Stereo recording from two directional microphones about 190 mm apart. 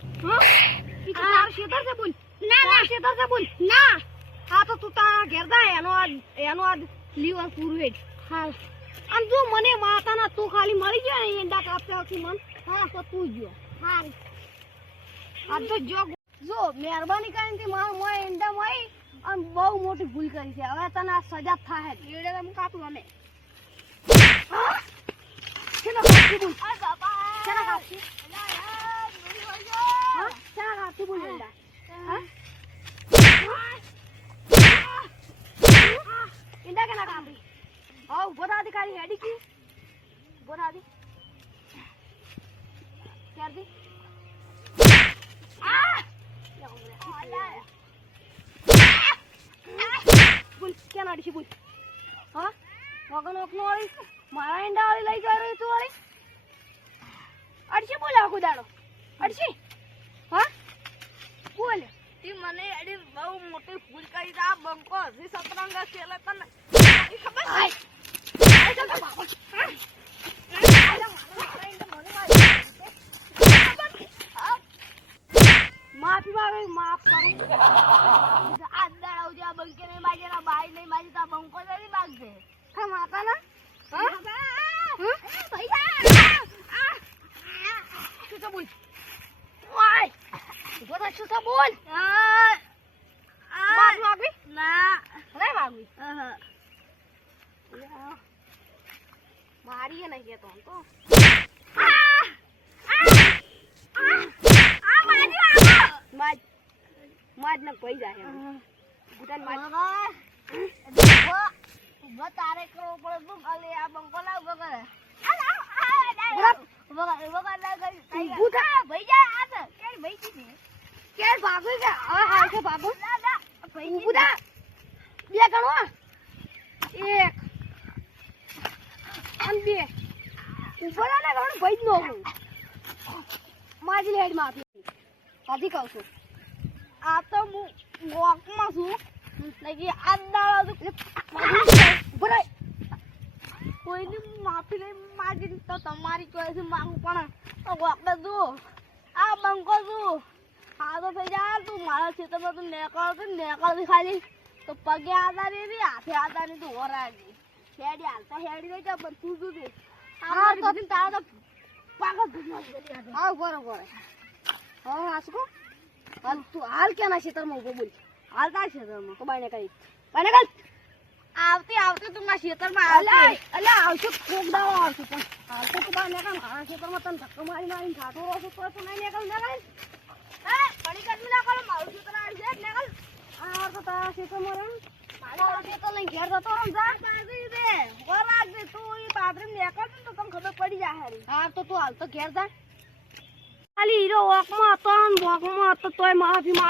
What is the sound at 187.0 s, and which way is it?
Speech, 55° right (ahead or behind).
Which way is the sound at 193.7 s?
5° right (ahead or behind).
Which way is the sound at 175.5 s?
15° right (ahead or behind).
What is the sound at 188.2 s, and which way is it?
Speech, 15° right (ahead or behind).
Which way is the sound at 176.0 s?
Centre (ahead or behind).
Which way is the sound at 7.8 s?
Centre (ahead or behind).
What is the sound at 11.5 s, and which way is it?
Speech, 20° left (ahead or behind).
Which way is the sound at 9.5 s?
10° right (ahead or behind).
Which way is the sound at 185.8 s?
20° left (ahead or behind).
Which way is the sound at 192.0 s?
Centre (ahead or behind).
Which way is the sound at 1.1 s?
Centre (ahead or behind).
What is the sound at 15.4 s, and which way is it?
A child's voice, centre (ahead or behind).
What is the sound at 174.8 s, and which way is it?
Speech, centre (ahead or behind).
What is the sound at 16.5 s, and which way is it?
Speech, 10° right (ahead or behind).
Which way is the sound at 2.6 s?
Centre (ahead or behind).